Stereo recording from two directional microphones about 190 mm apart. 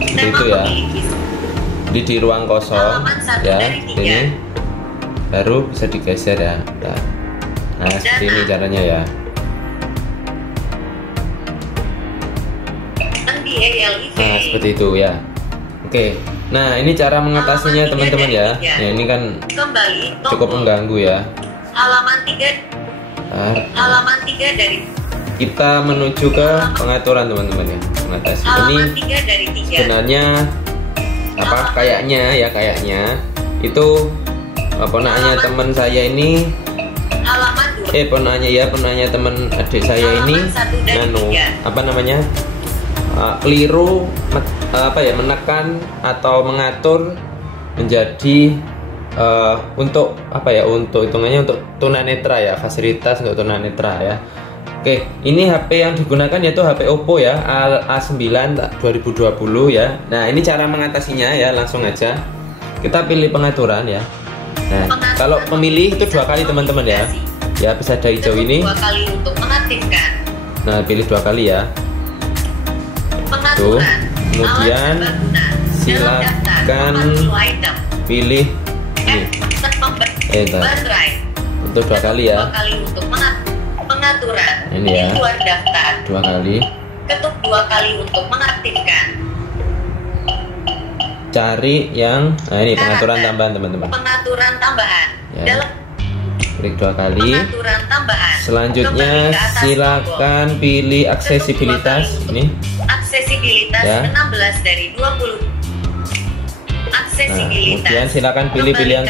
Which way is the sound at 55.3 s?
30° left (ahead or behind).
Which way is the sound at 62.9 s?
30° left (ahead or behind).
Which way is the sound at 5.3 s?
35° left (ahead or behind).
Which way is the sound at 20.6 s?
30° left (ahead or behind).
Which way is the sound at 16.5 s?
35° left (ahead or behind).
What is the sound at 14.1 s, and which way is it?
A man's voice, 40° left (ahead or behind).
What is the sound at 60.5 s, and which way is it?
Speech, 45° left (ahead or behind).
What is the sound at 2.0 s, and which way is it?
A man's voice, 35° left (ahead or behind).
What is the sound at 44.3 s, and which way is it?
Speech, 25° left (ahead or behind).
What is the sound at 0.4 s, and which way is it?
A man's voice, 35° left (ahead or behind).